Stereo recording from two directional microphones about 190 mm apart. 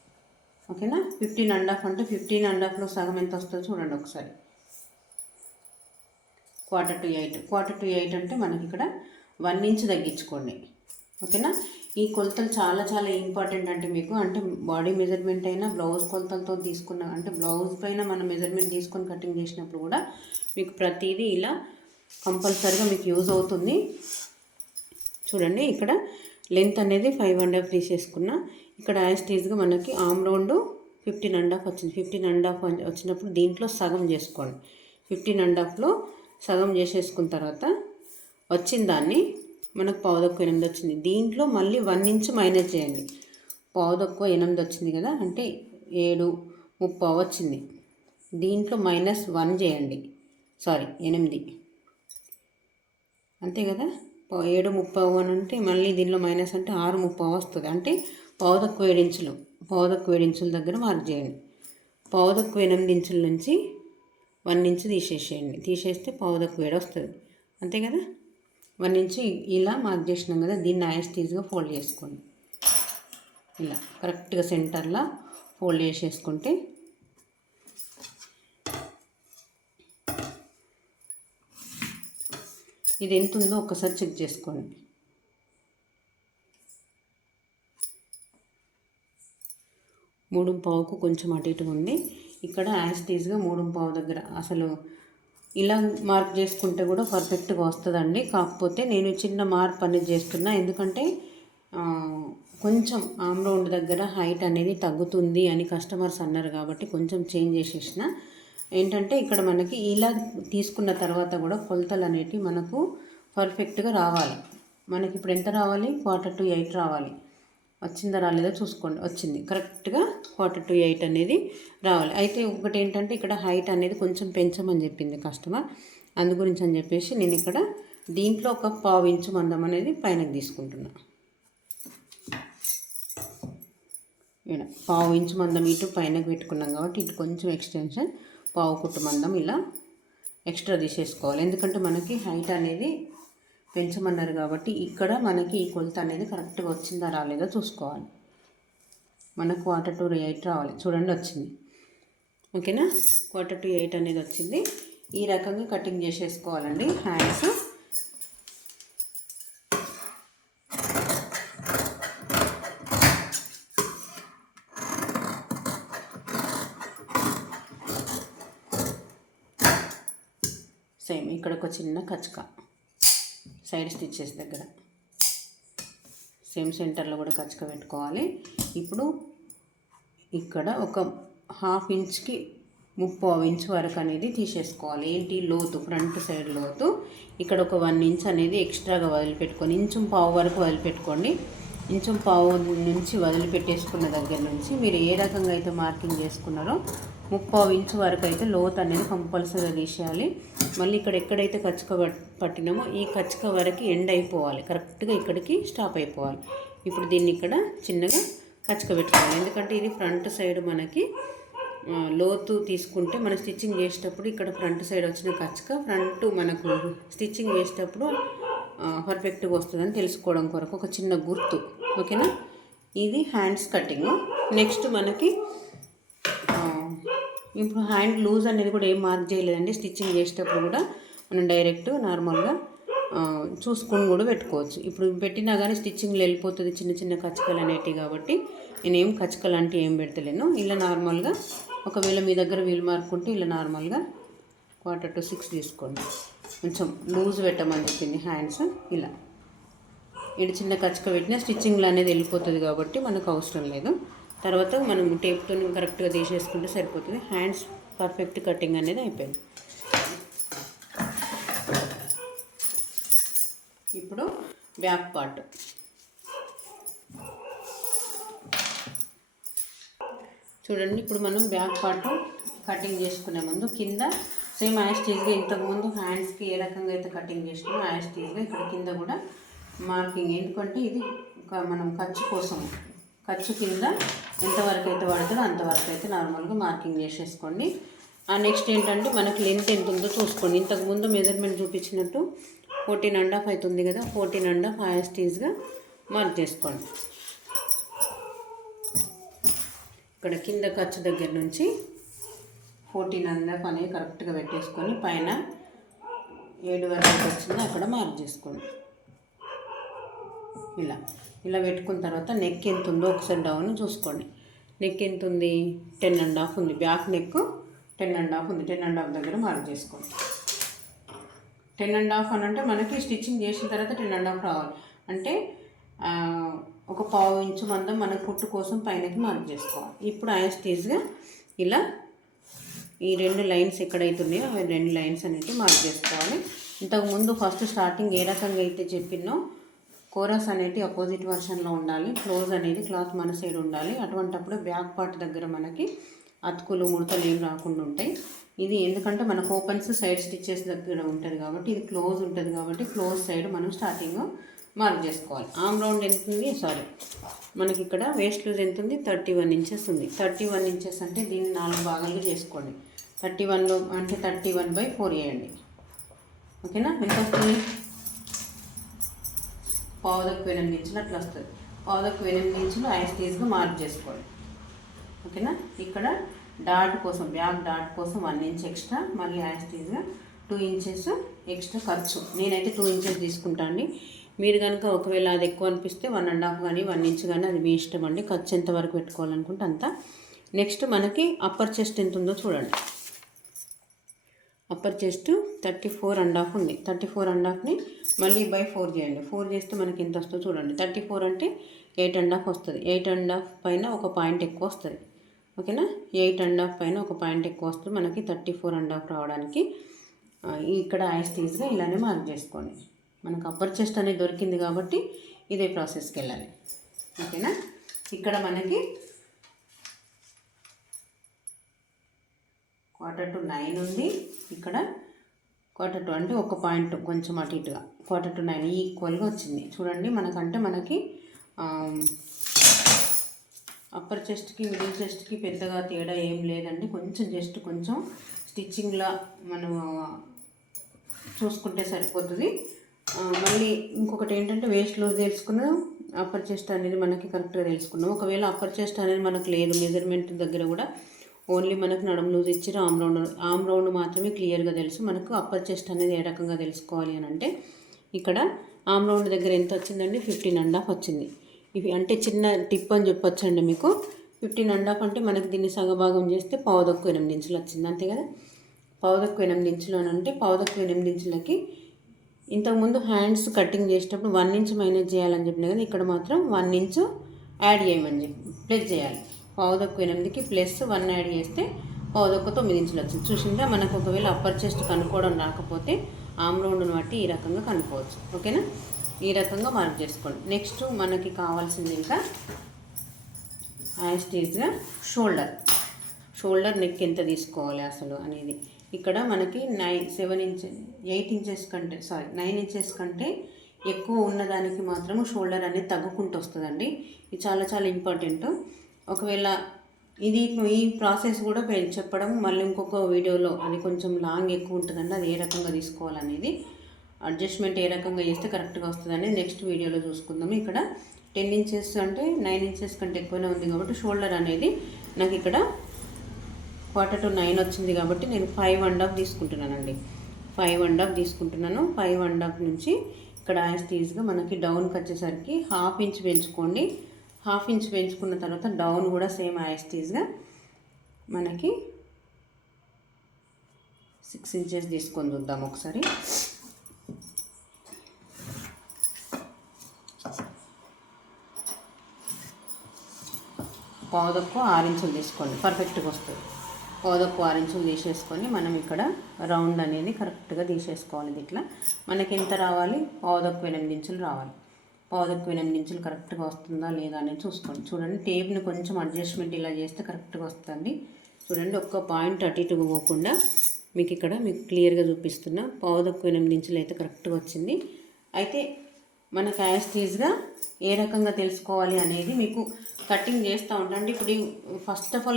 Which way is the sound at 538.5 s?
15° right (ahead or behind).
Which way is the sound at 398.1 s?
35° right (ahead or behind).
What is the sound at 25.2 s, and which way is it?
A woman's voice, 35° right (ahead or behind).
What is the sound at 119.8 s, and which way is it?
A woman's voice, 30° right (ahead or behind).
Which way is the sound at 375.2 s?
20° right (ahead or behind).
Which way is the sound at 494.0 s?
25° right (ahead or behind).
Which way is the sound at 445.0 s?
25° right (ahead or behind).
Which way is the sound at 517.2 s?
25° right (ahead or behind).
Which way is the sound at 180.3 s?
20° right (ahead or behind).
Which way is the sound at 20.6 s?
35° right (ahead or behind).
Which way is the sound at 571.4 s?
25° right (ahead or behind).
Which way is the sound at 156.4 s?
15° right (ahead or behind).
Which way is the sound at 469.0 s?
30° right (ahead or behind).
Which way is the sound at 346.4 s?
25° right (ahead or behind).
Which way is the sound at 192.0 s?
30° right (ahead or behind).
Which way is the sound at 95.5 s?
30° right (ahead or behind).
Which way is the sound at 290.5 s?
30° right (ahead or behind).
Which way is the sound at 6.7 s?
20° right (ahead or behind).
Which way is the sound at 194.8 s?
15° right (ahead or behind).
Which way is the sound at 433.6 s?
25° right (ahead or behind).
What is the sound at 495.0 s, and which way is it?
Speech, 15° right (ahead or behind).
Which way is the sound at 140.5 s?
20° right (ahead or behind).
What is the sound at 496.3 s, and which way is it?
A woman's voice, 30° right (ahead or behind).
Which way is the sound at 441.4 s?
15° right (ahead or behind).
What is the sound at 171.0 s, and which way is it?
A woman's voice, 20° right (ahead or behind).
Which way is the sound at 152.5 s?
40° right (ahead or behind).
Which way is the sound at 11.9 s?
25° right (ahead or behind).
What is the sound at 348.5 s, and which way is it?
A woman's voice, 15° right (ahead or behind).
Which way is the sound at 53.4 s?
25° right (ahead or behind).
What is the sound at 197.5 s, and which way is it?
A woman's voice, 10° right (ahead or behind).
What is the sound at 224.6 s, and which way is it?
Speech, 30° right (ahead or behind).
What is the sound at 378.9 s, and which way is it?
Speech, 10° right (ahead or behind).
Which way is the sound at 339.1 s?
35° right (ahead or behind).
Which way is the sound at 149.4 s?
20° right (ahead or behind).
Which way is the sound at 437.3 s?
10° right (ahead or behind).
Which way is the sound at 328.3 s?
25° right (ahead or behind).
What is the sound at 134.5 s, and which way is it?
A woman's voice, 25° right (ahead or behind).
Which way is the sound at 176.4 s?
25° right (ahead or behind).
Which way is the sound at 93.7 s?
20° right (ahead or behind).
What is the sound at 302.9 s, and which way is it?
A woman's voice, 25° right (ahead or behind).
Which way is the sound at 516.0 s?
25° right (ahead or behind).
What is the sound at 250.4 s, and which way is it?
A woman's voice, 20° right (ahead or behind).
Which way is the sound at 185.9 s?
35° right (ahead or behind).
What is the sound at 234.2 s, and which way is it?
A woman's voice, 20° right (ahead or behind).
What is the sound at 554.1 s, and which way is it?
A woman's voice, 15° right (ahead or behind).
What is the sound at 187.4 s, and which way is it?
Speech, 30° right (ahead or behind).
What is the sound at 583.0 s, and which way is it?
Speech, 30° right (ahead or behind).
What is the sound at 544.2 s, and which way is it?
Speech, 15° right (ahead or behind).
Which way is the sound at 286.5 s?
20° right (ahead or behind).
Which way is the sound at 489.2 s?
30° right (ahead or behind).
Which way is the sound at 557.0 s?
20° right (ahead or behind).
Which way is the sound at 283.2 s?
20° right (ahead or behind).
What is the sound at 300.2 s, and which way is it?
Speech, 45° right (ahead or behind).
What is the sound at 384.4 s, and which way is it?
Speech, 40° right (ahead or behind).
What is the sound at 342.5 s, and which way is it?
Speech, 30° right (ahead or behind).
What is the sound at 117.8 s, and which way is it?
A woman's voice, 20° right (ahead or behind).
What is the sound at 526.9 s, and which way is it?
A woman's voice, 25° right (ahead or behind).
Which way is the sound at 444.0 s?
30° right (ahead or behind).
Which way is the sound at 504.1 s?
20° right (ahead or behind).